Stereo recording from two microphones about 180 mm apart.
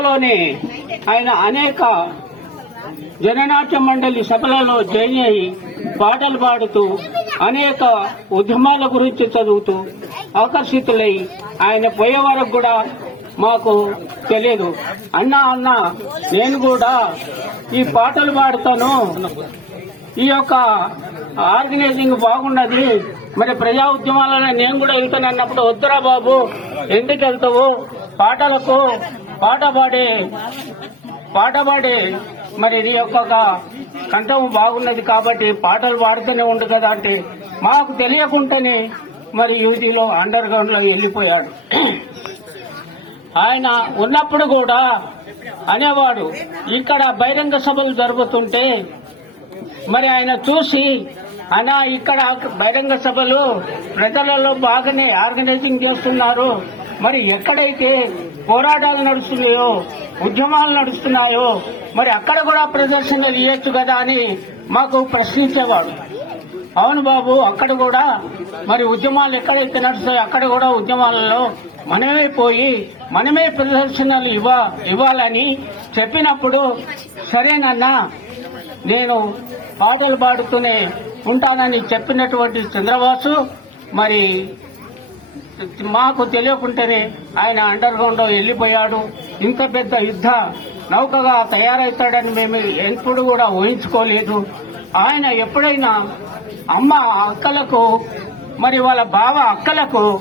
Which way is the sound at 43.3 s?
30° left (ahead or behind).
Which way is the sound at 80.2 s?
20° left (ahead or behind).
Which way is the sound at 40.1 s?
20° left (ahead or behind).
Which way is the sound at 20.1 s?
25° left (ahead or behind).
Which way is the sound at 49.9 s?
30° left (ahead or behind).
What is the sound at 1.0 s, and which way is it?
Speech, 25° left (ahead or behind).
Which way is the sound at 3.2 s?
35° left (ahead or behind).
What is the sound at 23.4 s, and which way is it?
A man's voice, 20° left (ahead or behind).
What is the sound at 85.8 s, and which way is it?
A man's voice, 25° left (ahead or behind).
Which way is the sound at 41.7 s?
30° left (ahead or behind).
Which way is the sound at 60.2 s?
15° left (ahead or behind).